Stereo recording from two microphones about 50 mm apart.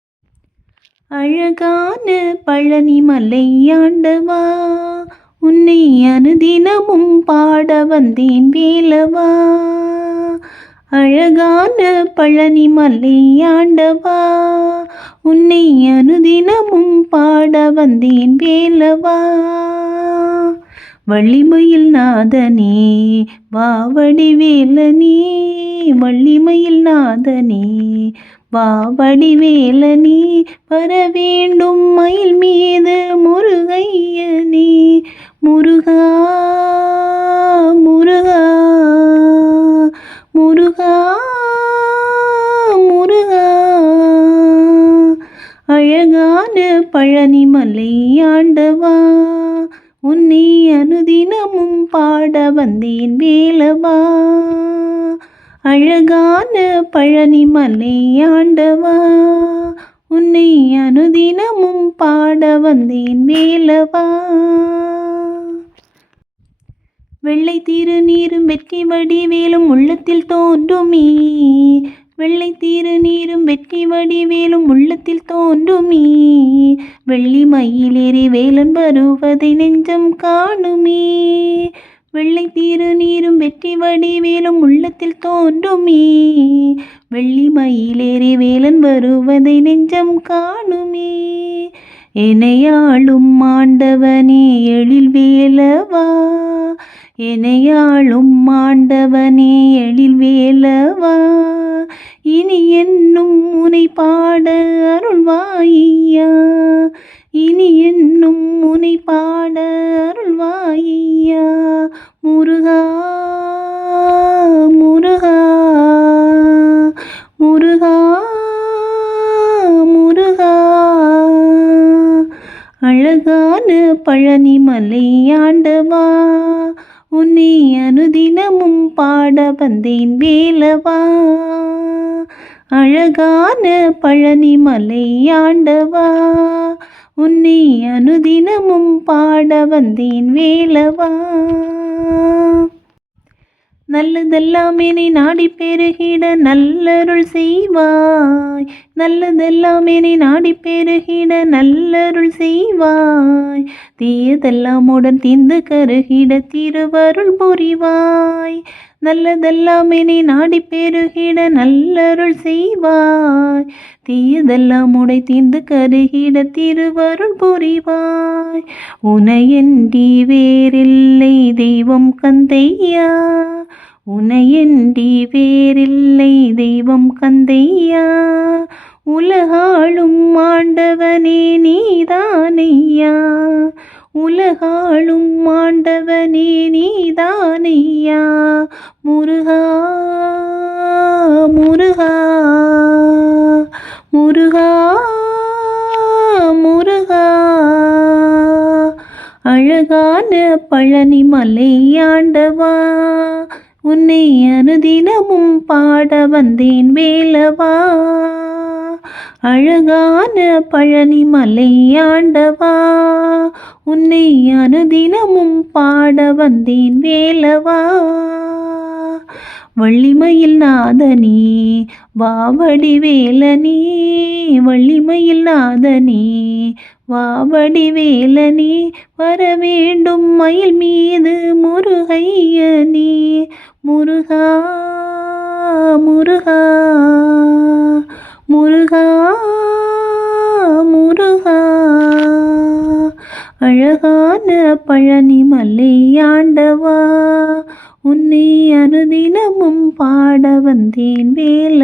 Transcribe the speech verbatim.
அழகான பழனி மலையாண்டவா, உன்னை அனுதினமும் பாட வந்தேன் வேலவா. அழகான பழனி மலையாண்டவா, உன்னை அனுதினமும் பாட வந்தேன் வேலவா. வள்ளிமயில் நாதனே வாவடி வேலனே, வள்ளிமயில் நாதனே வாவடி வேலனே, வர வேண்டும் மயில் மீது முருகையனே. முருகா முருகா முருகா முருகா. அழகான பழனி மலையாண்டவா, உன்னை அனுதினமும் பாட வந்தேன் வேலவா. அழகான பழனி மலையாண்டவா, உன்னை அனுதினமும் பாட வந்தேன் வேலவா. வெள்ளை திருநீரும் வெற்றி வடிவேலும் உள்ளத்தில் தோன்றுமே, வெள்ளை திருநீரும் வெற்றி வடிவேலும் உள்ளத்தில் தோன்றுமே. வெள்ளி மயிலேறி வேலன் வருவதை நெஞ்சம் காணுமே, வெள்ளை திருநீரும் வெற்றி வடிவேலும் உள்ளத்தில் தோன்றுமே. வெள்ளி மயிலேறி வேலன் வருவதை நெஞ்சம் காணுமே. எனையாளும் ஆண்டவனே எழில் வேலவா, எனையாளும் ஆண்டவனே எழில் வேலவா. இனி என்னும் முனை பாட அருள்வாய்யா, இனி என்னும் முனை பாட அருள்வாய்யா. முருகா முருகா முருகா முருகா. அழகான பழனி மலையாண்டவா, உன்னை அனுதினமும் பாட வந்தேன் வேலவா. அழகான பழனி மலையாண்டவா, உன்னை அனுதினமும் பாட வந்தேன் வேலவா. நல்லதெல்லாம் என்னை நாடி பெருகிட நல்லருள் செய்வாய், நல்லதெல்லாம் என்னை நாடி பெருகிட நல்லருள் செய்வாய். தீயதெல்லாம் உடன் தீர்ந்து கருகிட திருவருள் புரிவாய். நல்லதெல்லாம் என்னை நாடி பெருகிட நல்லருள் செய்வாய். தீயதெல்லாம் உடை தீர்ந்து கருகிட திருவருள் புரிவாய். உனையன்றி வேறில்லை தெய்வம் கந்தையா, உனையன்றி வேறில்லை தெய்வம் கந்தையா. உலகாளும் ஆண்டவனே நீதானையா, உலகாளும் ஆண்டவனே நீதானையா. முருகா முருகா முருகா முருகா. அழகான பழனி மலையாண்டவா, உன்னை அனுதினமும் பாட வந்தேன் வேலவா. அழகான பழனி மலையாண்டவா, உன்னை அனுதினமும் பாட வந்தேன் வேலவா. வள்ளிமயில் நாதனே வாவடி வேலனே, வள்ளிமயில் நாதனே வாவடி வேலனே, வர வேண்டும் மயில் மீது முருகையனே. முருகா முருகா முருகா முருகா. அழகான பழனி மலையாண்டவா, உன்னை அனுதினமும் பாட வந்தேன் வேல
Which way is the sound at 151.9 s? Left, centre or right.
Centre.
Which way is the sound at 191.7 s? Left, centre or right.
Centre.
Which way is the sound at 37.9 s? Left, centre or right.
Centre.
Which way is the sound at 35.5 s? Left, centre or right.
Centre.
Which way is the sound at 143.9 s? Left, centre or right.
Centre.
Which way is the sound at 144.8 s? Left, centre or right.
Centre.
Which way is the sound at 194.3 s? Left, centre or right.
Left.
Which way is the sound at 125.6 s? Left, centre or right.
Centre.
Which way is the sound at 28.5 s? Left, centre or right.
Centre.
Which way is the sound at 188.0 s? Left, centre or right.
Centre.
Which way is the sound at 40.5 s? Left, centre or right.
Centre.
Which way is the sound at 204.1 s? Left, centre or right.
Centre.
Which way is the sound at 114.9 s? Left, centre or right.
Centre.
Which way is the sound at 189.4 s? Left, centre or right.
Centre.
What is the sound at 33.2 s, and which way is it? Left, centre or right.
Speech, centre.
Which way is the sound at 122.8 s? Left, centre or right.
Centre.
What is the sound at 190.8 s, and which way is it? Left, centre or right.
Humming, centre.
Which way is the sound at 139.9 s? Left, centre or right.
Centre.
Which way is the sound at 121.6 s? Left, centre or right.
Centre.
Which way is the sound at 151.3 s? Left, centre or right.
Right.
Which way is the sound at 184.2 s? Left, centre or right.
Centre.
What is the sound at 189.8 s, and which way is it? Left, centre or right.
Humming, centre.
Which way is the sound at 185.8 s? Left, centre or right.
Centre.